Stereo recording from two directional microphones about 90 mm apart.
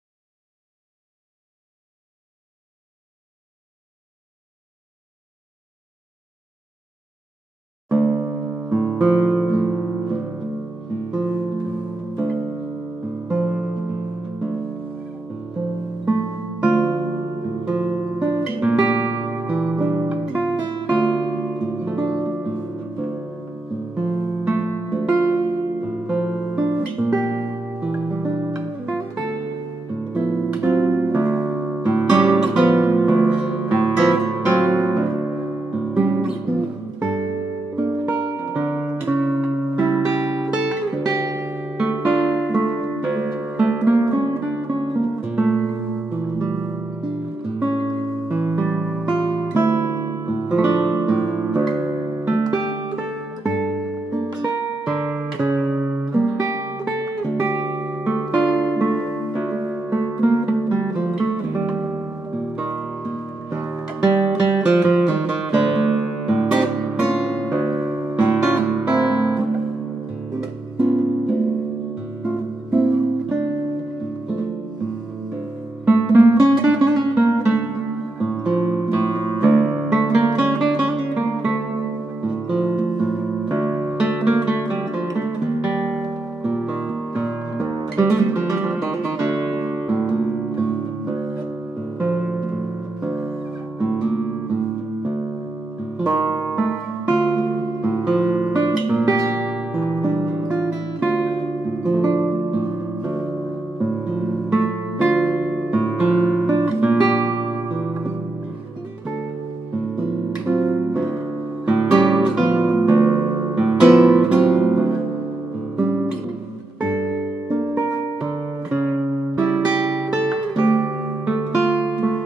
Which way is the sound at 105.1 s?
5° right (ahead or behind).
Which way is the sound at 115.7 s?
10° right (ahead or behind).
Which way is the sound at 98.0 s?
10° right (ahead or behind).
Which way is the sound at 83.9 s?
10° right (ahead or behind).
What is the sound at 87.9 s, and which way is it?
Guitar, 30° right (ahead or behind).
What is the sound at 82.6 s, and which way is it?
Music, 10° right (ahead or behind).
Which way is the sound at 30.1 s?
15° right (ahead or behind).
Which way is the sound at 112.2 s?
15° right (ahead or behind).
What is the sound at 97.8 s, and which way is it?
Music, 25° right (ahead or behind).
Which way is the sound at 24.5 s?
15° right (ahead or behind).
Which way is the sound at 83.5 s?
20° right (ahead or behind).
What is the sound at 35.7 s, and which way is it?
Guitar, 10° right (ahead or behind).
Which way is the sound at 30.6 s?
30° right (ahead or behind).